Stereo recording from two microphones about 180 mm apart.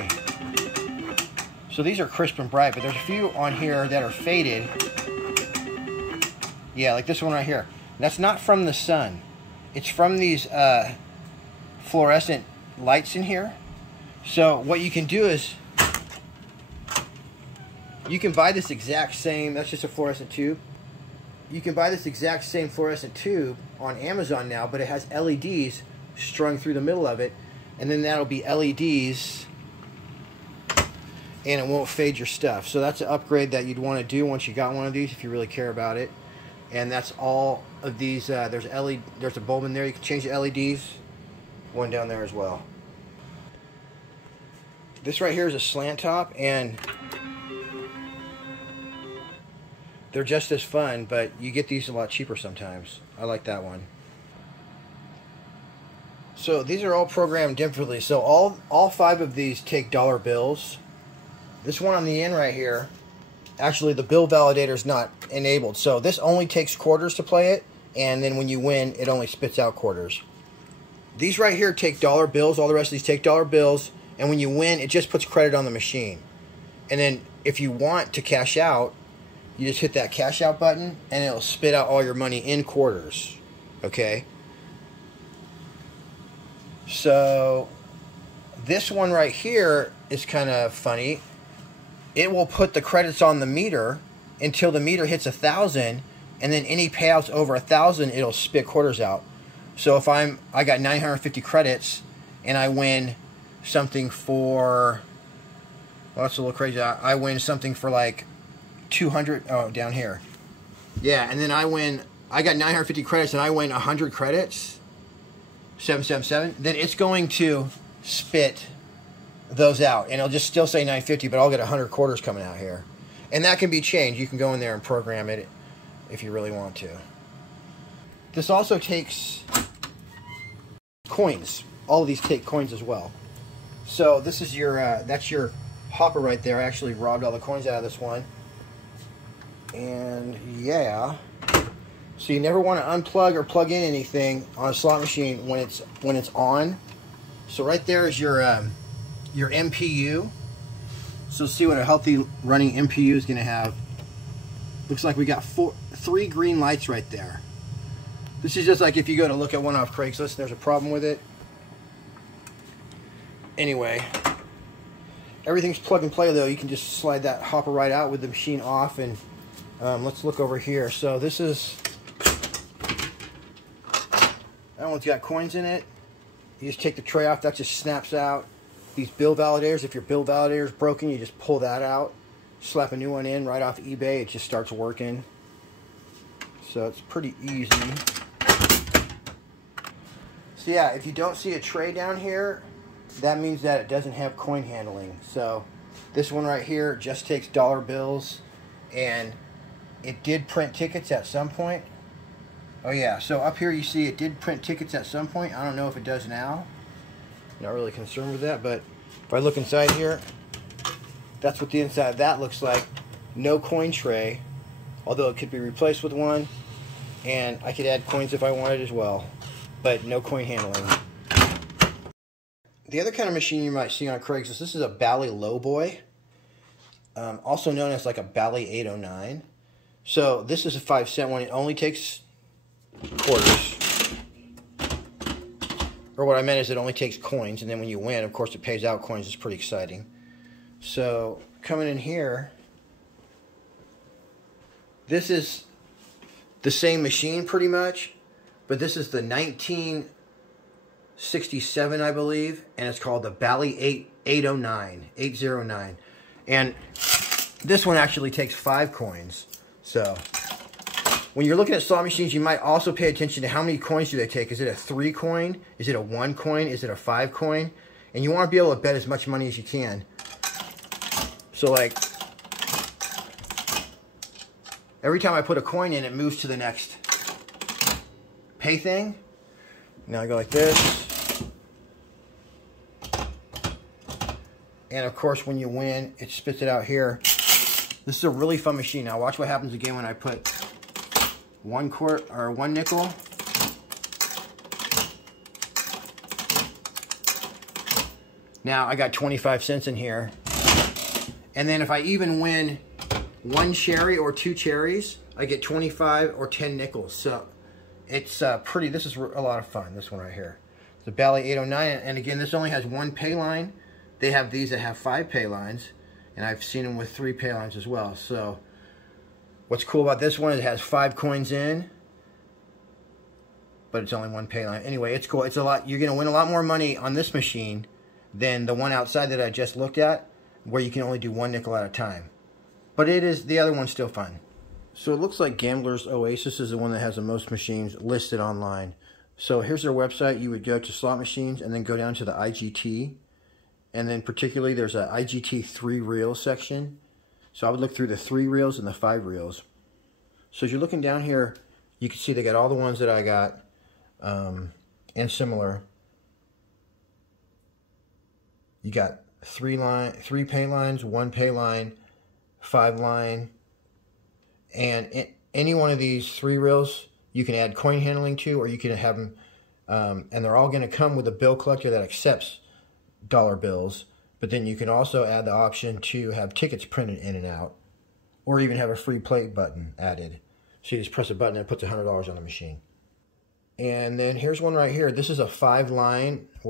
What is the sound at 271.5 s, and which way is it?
Cutlery, 15° left (ahead or behind).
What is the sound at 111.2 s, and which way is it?
A man's voice, 5° left (ahead or behind).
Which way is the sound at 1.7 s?
5° left (ahead or behind).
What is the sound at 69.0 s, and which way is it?
Speech, 10° left (ahead or behind).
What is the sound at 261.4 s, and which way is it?
Speech, 10° left (ahead or behind).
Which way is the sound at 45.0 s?
10° left (ahead or behind).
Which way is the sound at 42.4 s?
35° right (ahead or behind).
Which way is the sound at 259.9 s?
20° left (ahead or behind).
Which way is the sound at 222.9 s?
5° left (ahead or behind).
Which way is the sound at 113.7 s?
5° left (ahead or behind).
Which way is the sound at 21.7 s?
15° left (ahead or behind).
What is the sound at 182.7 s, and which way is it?
Speech, 15° left (ahead or behind).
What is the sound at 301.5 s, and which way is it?
Speech, 10° left (ahead or behind).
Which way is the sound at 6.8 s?
5° left (ahead or behind).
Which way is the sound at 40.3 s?
Centre (ahead or behind).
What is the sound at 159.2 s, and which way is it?
A man's voice, 10° left (ahead or behind).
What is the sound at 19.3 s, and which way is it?
Speech, 15° left (ahead or behind).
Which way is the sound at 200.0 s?
5° right (ahead or behind).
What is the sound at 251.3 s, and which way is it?
Speech, 10° left (ahead or behind).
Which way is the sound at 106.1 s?
10° left (ahead or behind).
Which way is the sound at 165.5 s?
10° left (ahead or behind).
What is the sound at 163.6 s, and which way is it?
A man's voice, 5° right (ahead or behind).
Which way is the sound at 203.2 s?
Centre (ahead or behind).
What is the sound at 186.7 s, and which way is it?
Speech, 15° left (ahead or behind).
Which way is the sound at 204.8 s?
Centre (ahead or behind).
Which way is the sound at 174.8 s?
20° left (ahead or behind).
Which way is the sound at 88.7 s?
Centre (ahead or behind).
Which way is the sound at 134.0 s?
10° left (ahead or behind).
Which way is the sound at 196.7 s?
5° right (ahead or behind).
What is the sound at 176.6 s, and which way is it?
Speech, 15° left (ahead or behind).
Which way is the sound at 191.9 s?
15° right (ahead or behind).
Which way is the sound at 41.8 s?
10° right (ahead or behind).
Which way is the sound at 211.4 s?
5° left (ahead or behind).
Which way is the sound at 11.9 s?
5° left (ahead or behind).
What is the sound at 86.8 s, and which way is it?
Speech, centre (ahead or behind).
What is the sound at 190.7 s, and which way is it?
Speech, 25° right (ahead or behind).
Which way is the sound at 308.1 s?
10° left (ahead or behind).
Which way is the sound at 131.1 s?
Centre (ahead or behind).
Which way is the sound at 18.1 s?
Centre (ahead or behind).